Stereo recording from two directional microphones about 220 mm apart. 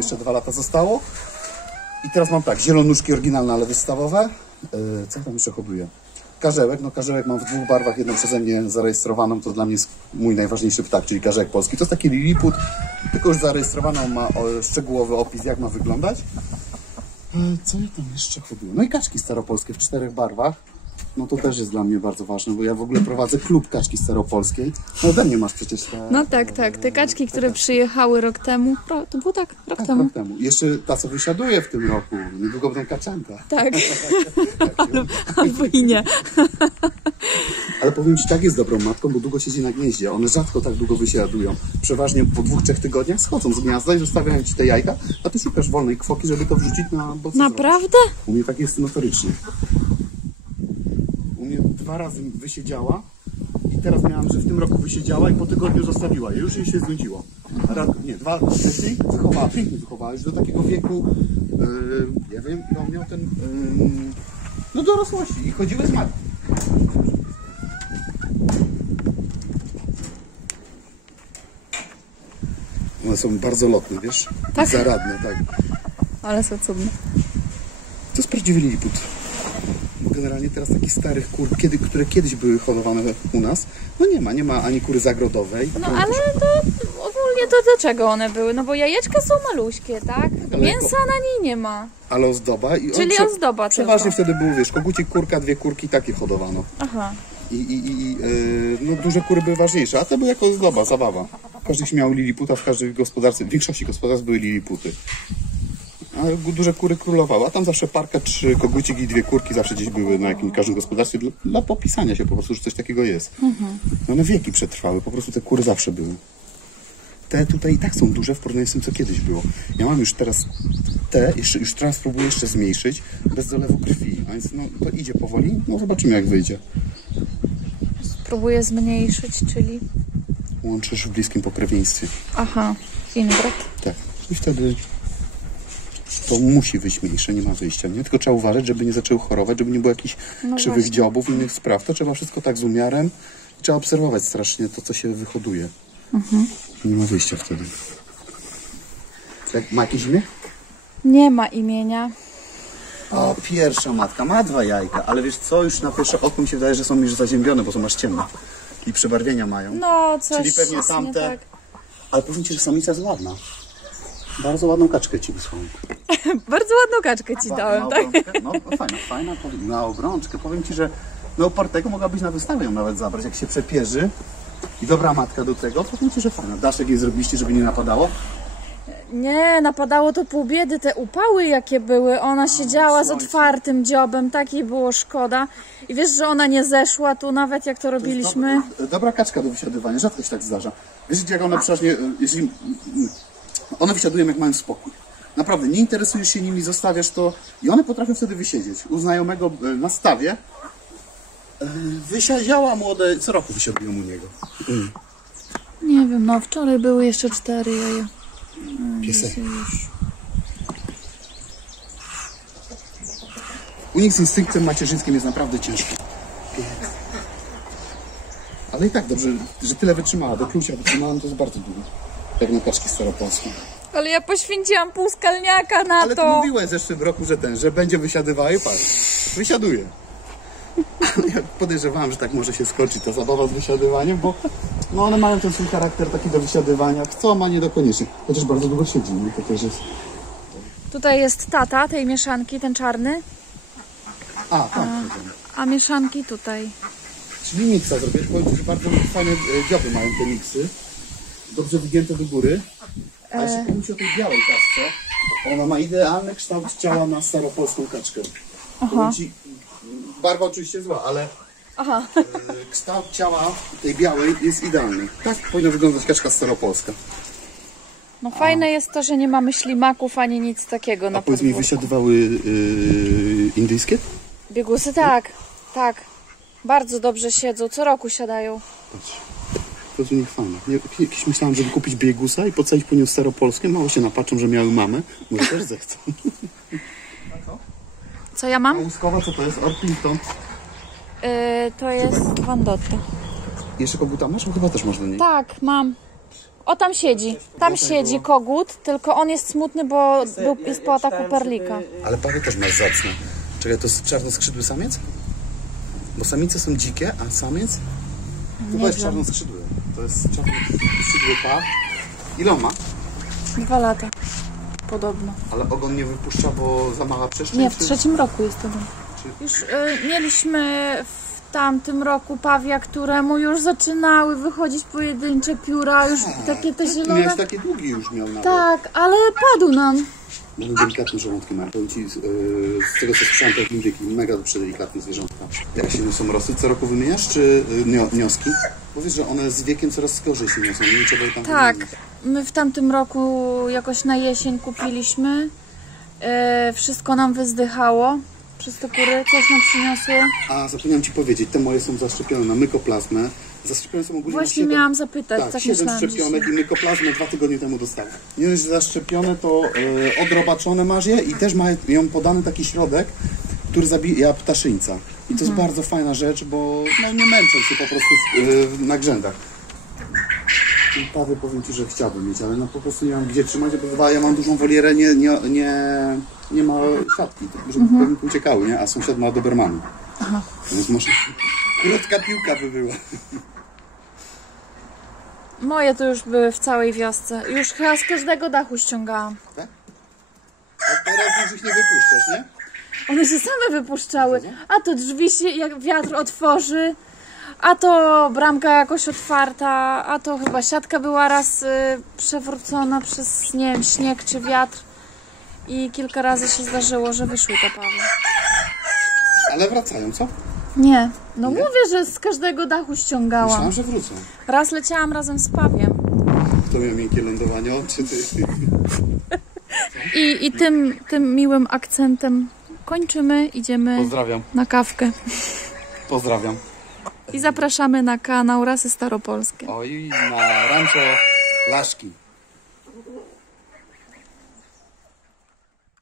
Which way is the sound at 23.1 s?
20° left (ahead or behind).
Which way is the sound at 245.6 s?
10° left (ahead or behind).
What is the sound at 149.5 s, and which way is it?
Speech, 55° left (ahead or behind).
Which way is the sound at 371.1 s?
50° left (ahead or behind).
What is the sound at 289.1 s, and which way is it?
Speech, 60° left (ahead or behind).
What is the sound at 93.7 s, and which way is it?
Speech, 50° left (ahead or behind).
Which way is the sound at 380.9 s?
50° left (ahead or behind).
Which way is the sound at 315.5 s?
45° left (ahead or behind).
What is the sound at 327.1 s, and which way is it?
Speech, 45° left (ahead or behind).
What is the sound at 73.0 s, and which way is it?
Speech, 50° left (ahead or behind).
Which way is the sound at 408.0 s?
45° left (ahead or behind).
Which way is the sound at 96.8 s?
5° right (ahead or behind).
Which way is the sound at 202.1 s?
35° left (ahead or behind).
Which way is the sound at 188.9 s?
35° left (ahead or behind).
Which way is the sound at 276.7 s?
Centre (ahead or behind).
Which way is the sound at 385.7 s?
5° left (ahead or behind).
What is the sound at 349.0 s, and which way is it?
Speech, 35° left (ahead or behind).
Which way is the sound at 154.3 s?
55° left (ahead or behind).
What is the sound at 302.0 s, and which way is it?
Speech, 55° left (ahead or behind).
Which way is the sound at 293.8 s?
50° left (ahead or behind).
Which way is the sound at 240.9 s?
20° left (ahead or behind).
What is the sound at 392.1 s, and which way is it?
Speech, 45° left (ahead or behind).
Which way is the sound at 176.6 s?
35° left (ahead or behind).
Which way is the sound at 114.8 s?
40° left (ahead or behind).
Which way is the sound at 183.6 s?
15° left (ahead or behind).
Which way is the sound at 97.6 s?
40° left (ahead or behind).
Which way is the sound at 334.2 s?
40° left (ahead or behind).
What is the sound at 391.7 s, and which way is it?
Chicken, 65° left (ahead or behind).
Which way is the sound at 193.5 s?
45° left (ahead or behind).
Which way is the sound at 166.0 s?
Centre (ahead or behind).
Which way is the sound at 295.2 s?
35° right (ahead or behind).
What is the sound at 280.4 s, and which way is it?
Speech, 40° right (ahead or behind).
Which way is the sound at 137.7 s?
40° left (ahead or behind).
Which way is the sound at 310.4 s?
55° left (ahead or behind).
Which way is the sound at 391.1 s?
45° left (ahead or behind).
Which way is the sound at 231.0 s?
45° left (ahead or behind).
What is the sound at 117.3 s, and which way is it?
Speech, 40° left (ahead or behind).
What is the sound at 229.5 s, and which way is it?
Speech, 55° left (ahead or behind).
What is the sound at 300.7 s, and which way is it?
Speech, 30° left (ahead or behind).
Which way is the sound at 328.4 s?
15° left (ahead or behind).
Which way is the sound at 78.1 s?
45° left (ahead or behind).